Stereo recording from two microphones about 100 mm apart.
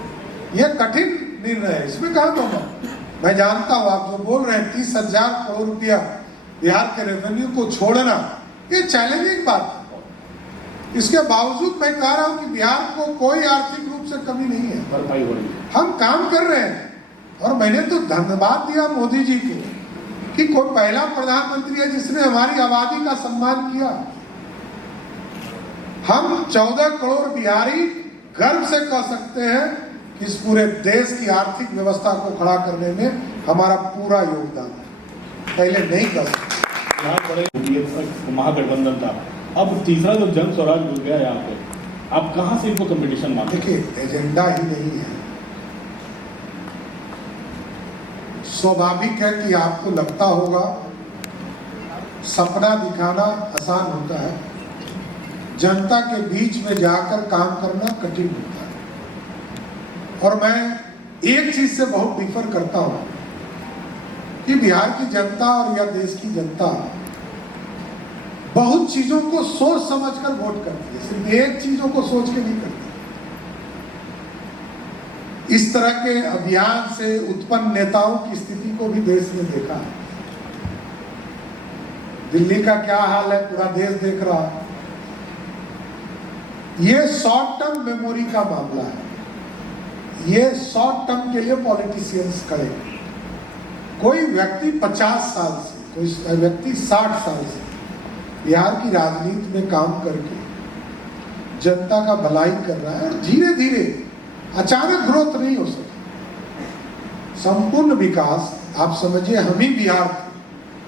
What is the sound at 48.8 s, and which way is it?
A man's voice, 50° left (ahead or behind).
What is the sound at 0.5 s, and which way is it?
A man's voice, 50° left (ahead or behind).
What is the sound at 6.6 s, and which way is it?
A man's voice, 50° left (ahead or behind).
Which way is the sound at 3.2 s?
50° left (ahead or behind).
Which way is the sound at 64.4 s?
50° left (ahead or behind).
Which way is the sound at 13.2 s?
50° left (ahead or behind).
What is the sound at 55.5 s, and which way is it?
A man's voice, 50° left (ahead or behind).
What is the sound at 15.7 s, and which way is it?
A man's voice, 45° left (ahead or behind).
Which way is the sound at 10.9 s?
50° left (ahead or behind).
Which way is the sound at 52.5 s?
50° left (ahead or behind).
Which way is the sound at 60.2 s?
50° left (ahead or behind).